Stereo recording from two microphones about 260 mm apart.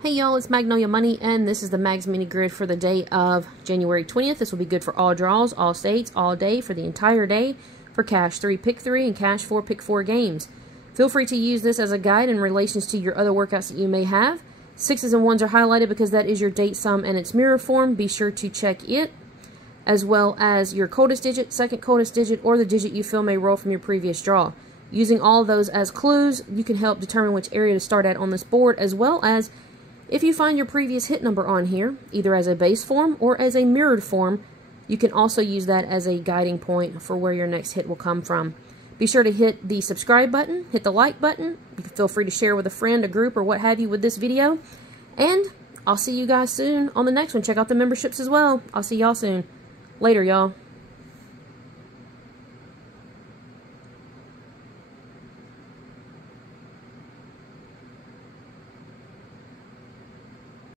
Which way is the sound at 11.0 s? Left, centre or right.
Centre.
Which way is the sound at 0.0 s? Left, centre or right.
Centre.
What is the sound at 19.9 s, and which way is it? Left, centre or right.
A woman's voice, centre.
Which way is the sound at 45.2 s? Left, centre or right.
Centre.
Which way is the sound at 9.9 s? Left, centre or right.
Right.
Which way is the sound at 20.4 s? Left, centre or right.
Centre.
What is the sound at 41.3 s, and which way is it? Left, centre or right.
A woman's voice, centre.